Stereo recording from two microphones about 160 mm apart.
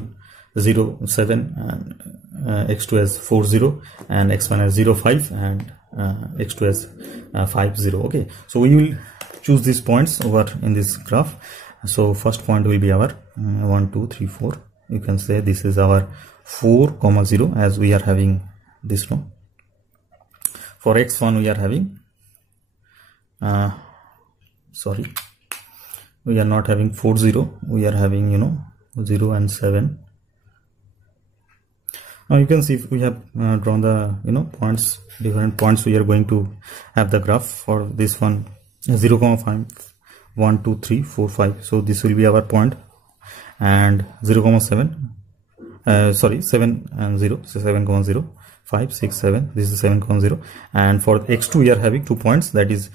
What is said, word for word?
zero seven and uh, x two as four zero and x one as zero five and uh, x two as uh, five zero. Okay, so we will choose these points over in this graph. So first point will be our uh, one two three four. You can say this is our four comma zero, as we are having this row. For x one we are having uh, sorry we are not having four zero, we are having you know zero and seven. Now you can see if we have uh, drawn the you know points, different points we are going to have the graph. For this one zero comma five, one two three four five, so this will be our point, and zero comma seven uh, sorry seven and zero, so seven comma zero, five six seven, this is seven comma zero, and for x two we are having two points, that is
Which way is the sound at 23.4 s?
50° right (ahead or behind).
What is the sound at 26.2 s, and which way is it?
Speech, 55° right (ahead or behind).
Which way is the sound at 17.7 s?
60° right (ahead or behind).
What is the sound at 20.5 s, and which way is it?
Speech, 50° right (ahead or behind).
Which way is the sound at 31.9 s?
50° right (ahead or behind).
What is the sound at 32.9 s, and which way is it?
Speech, 50° right (ahead or behind).